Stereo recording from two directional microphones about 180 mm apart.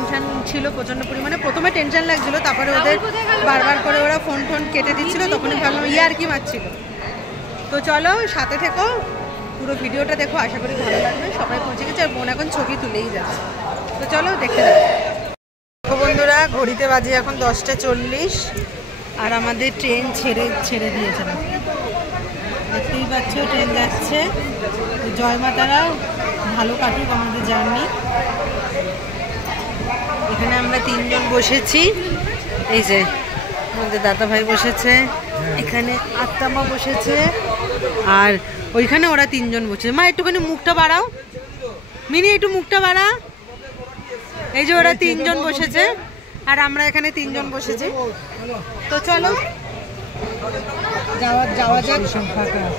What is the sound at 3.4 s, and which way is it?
A woman's voice, 5° left (ahead or behind).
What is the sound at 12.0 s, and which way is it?
A woman's voice, centre (ahead or behind).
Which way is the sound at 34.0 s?
10° right (ahead or behind).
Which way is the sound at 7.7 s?
10° right (ahead or behind).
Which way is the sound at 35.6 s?
15° right (ahead or behind).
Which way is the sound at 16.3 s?
5° right (ahead or behind).